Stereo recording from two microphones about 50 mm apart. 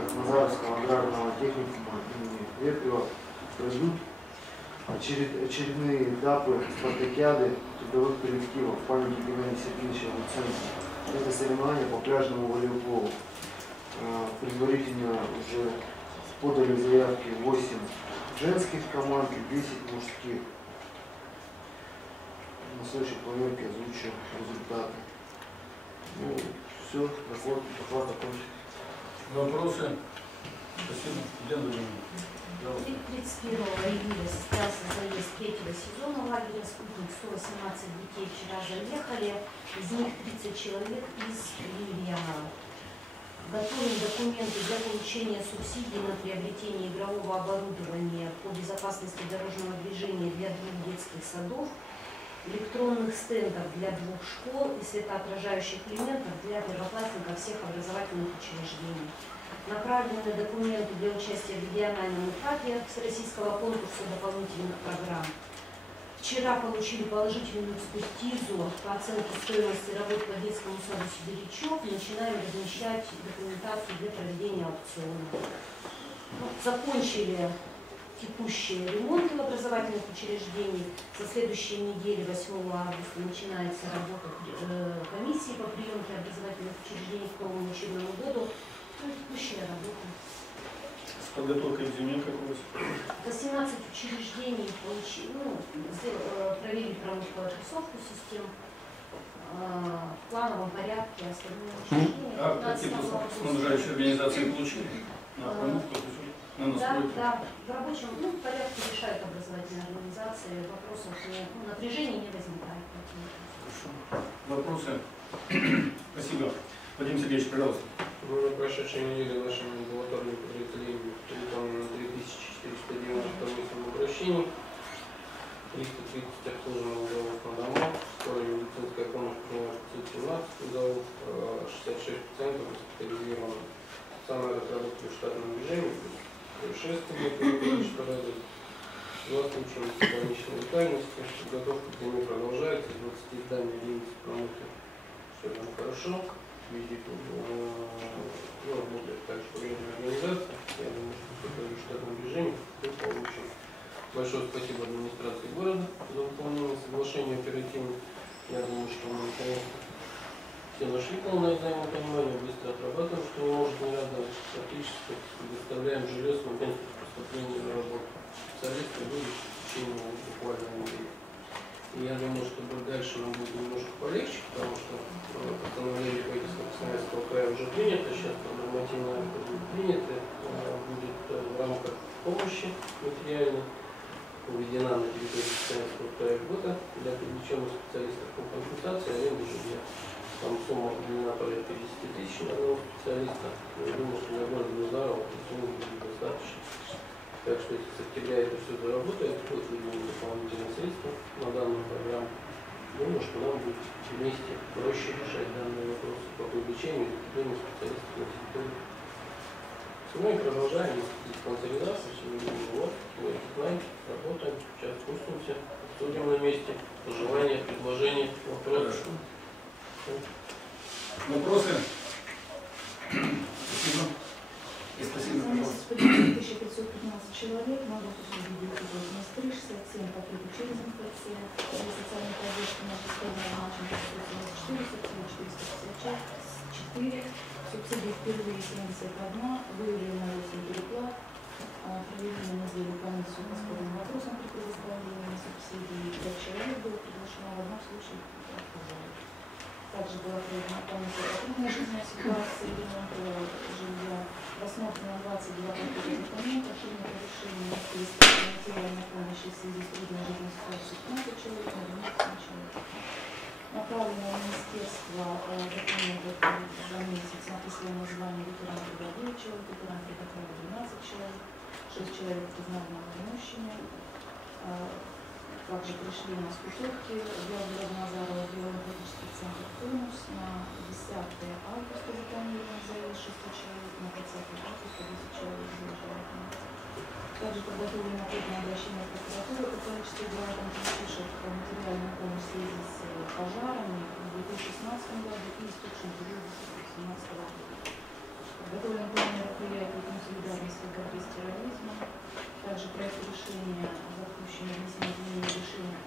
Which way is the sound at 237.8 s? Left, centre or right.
Centre.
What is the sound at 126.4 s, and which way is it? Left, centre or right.
Speech, centre.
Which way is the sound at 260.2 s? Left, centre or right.
Centre.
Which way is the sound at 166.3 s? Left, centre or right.
Centre.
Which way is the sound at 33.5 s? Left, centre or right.
Centre.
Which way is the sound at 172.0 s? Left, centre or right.
Centre.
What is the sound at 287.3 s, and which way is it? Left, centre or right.
Speech, centre.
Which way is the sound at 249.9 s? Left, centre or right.
Centre.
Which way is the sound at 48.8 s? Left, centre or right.
Centre.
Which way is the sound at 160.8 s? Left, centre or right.
Centre.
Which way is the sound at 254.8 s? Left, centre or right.
Centre.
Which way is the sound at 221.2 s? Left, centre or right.
Centre.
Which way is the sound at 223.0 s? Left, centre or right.
Centre.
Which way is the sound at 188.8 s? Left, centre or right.
Centre.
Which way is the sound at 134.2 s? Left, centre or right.
Centre.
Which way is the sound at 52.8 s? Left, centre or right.
Centre.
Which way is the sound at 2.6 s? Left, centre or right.
Centre.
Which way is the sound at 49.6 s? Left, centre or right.
Centre.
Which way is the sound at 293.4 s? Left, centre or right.
Centre.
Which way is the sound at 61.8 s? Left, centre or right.
Centre.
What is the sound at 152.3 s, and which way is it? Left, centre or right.
A man's voice, centre.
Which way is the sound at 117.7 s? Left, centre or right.
Centre.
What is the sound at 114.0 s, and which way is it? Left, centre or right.
Speech, centre.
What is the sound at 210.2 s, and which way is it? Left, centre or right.
A man's voice, centre.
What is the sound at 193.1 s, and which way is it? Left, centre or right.
A man's voice, centre.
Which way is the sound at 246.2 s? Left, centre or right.
Centre.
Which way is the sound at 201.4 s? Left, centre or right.
Centre.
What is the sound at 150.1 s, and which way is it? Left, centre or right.
Speech, centre.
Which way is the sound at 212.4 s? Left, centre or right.
Centre.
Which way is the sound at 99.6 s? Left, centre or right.
Centre.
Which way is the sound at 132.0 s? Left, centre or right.
Centre.